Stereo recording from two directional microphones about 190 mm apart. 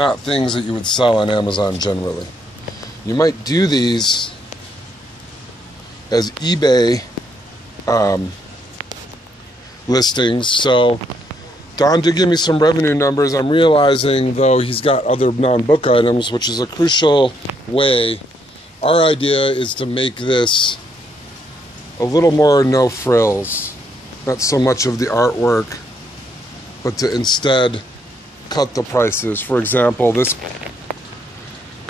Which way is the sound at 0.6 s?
25° left (ahead or behind).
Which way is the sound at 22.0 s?
20° left (ahead or behind).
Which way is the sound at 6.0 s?
20° left (ahead or behind).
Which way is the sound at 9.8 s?
20° left (ahead or behind).